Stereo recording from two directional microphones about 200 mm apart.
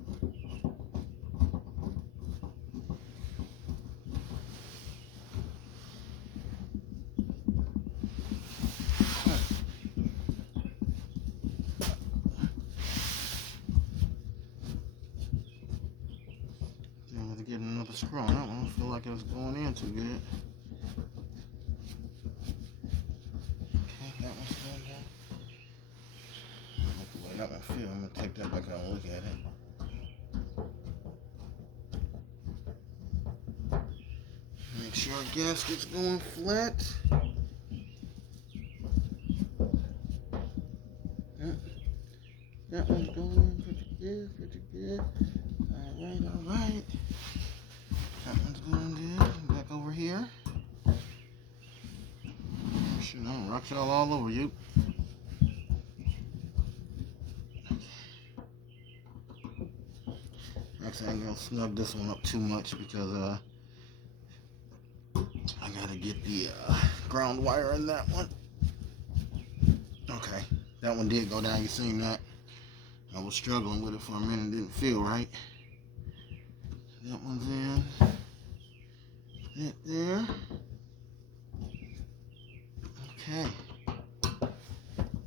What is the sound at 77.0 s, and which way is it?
Speech, 20° right (ahead or behind).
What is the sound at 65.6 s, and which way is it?
Speech, 20° right (ahead or behind).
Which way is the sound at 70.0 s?
20° right (ahead or behind).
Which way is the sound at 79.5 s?
20° right (ahead or behind).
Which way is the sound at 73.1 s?
15° right (ahead or behind).